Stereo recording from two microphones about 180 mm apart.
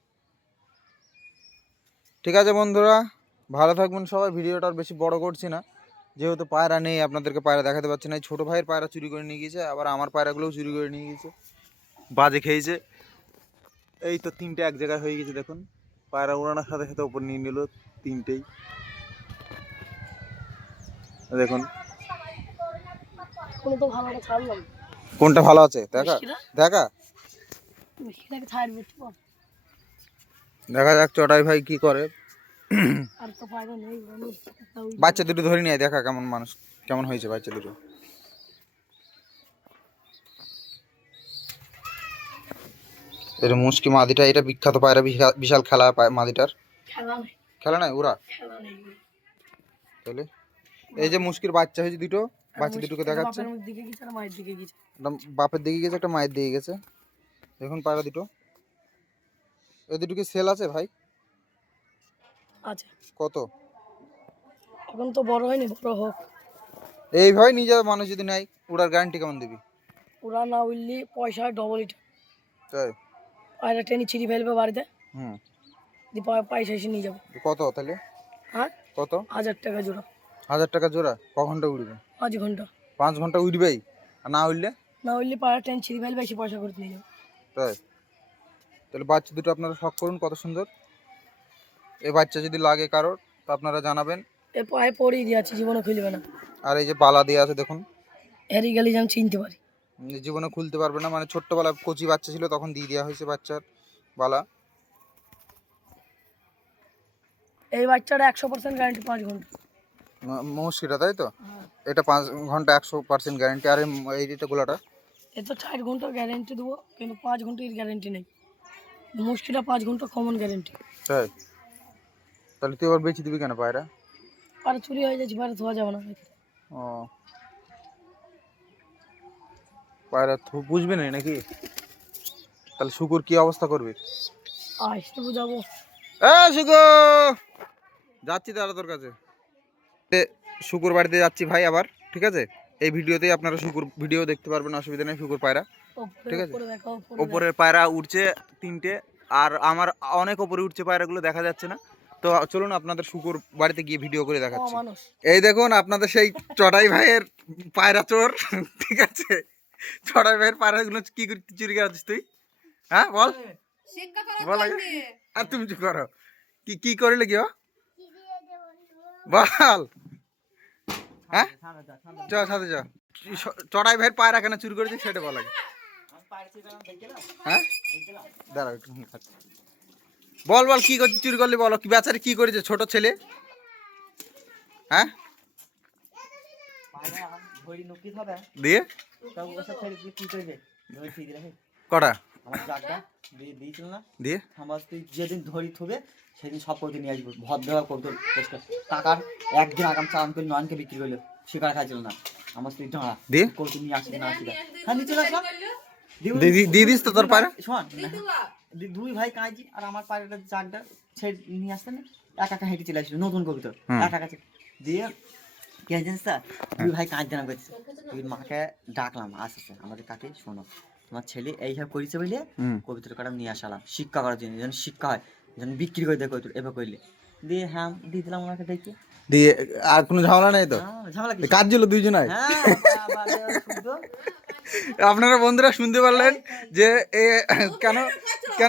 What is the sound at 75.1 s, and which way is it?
A man's voice, 15° right (ahead or behind).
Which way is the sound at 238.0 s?
50° left (ahead or behind).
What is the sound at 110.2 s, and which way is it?
A woman's voice, 5° right (ahead or behind).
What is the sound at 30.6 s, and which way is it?
A man's voice, 10° right (ahead or behind).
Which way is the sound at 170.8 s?
Centre (ahead or behind).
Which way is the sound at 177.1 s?
Centre (ahead or behind).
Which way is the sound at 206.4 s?
Centre (ahead or behind).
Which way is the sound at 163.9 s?
50° right (ahead or behind).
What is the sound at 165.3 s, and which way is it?
Speech, 10° right (ahead or behind).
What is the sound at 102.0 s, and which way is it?
Speech, 20° left (ahead or behind).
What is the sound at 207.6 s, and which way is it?
Speech, 35° right (ahead or behind).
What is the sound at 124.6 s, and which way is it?
Speech, 35° right (ahead or behind).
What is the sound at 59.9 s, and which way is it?
Speech, 5° left (ahead or behind).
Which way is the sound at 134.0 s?
40° right (ahead or behind).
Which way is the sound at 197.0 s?
25° right (ahead or behind).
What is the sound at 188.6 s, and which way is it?
Speech, 5° right (ahead or behind).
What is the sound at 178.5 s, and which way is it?
Speech, 10° right (ahead or behind).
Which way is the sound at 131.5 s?
50° right (ahead or behind).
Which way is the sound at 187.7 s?
20° right (ahead or behind).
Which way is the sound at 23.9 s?
35° left (ahead or behind).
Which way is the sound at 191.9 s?
10° right (ahead or behind).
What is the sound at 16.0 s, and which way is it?
A man's voice, 20° right (ahead or behind).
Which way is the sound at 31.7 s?
25° right (ahead or behind).